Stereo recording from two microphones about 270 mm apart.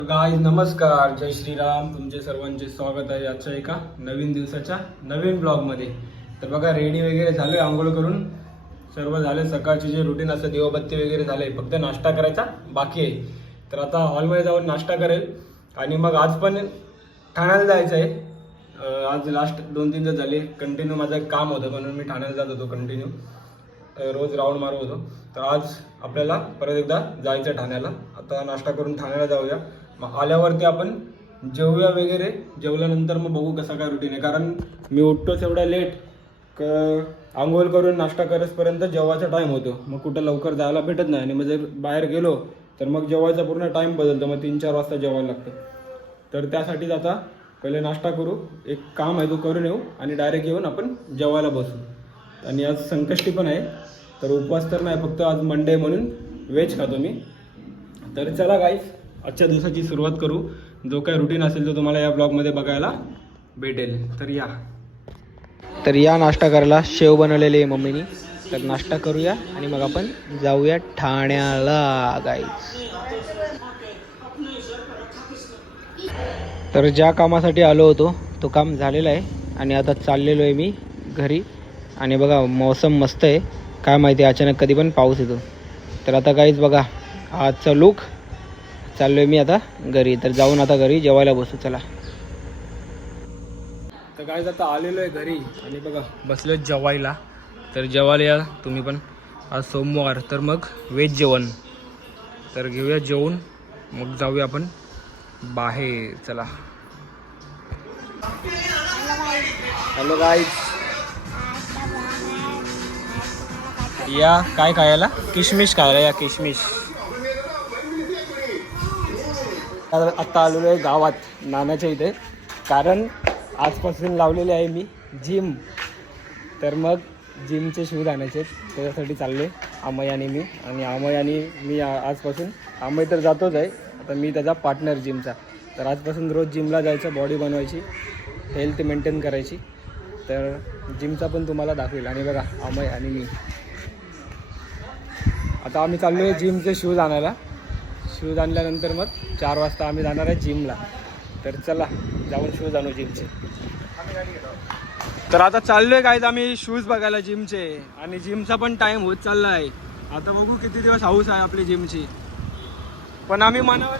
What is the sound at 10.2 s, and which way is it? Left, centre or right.
A man's voice, centre.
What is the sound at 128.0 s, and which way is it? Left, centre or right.
Speech, centre.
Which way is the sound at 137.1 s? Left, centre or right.
Centre.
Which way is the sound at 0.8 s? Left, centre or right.
Centre.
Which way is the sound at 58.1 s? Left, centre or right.
Centre.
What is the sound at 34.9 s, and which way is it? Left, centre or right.
A man's voice, centre.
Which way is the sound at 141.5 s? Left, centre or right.
Centre.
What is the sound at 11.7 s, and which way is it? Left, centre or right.
A man's voice, right.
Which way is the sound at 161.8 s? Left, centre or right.
Centre.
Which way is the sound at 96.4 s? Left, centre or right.
Centre.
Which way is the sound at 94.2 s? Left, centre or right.
Centre.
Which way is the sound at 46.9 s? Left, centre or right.
Centre.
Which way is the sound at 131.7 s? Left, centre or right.
Centre.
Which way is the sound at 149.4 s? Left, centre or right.
Centre.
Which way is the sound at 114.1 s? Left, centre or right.
Centre.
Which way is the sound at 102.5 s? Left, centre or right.
Centre.